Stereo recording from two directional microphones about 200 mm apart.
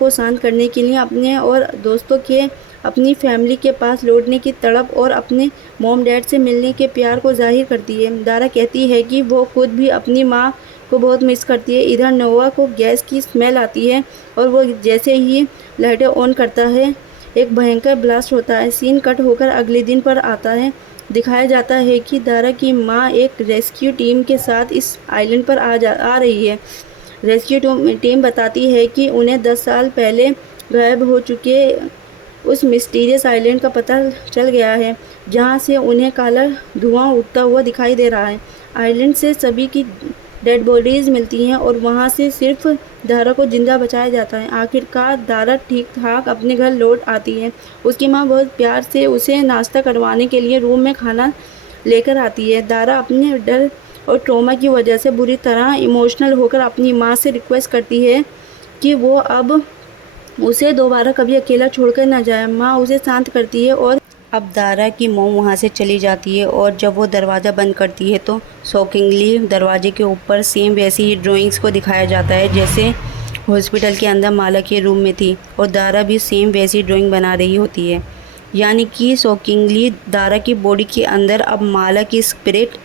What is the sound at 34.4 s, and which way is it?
Speech, 50° right (ahead or behind).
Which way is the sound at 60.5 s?
50° right (ahead or behind).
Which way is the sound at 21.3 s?
50° right (ahead or behind).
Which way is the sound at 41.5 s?
45° right (ahead or behind).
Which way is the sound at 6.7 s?
50° right (ahead or behind).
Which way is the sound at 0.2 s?
50° right (ahead or behind).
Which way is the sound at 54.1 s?
45° right (ahead or behind).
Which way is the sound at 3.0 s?
50° right (ahead or behind).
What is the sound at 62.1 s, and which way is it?
Speech, 50° right (ahead or behind).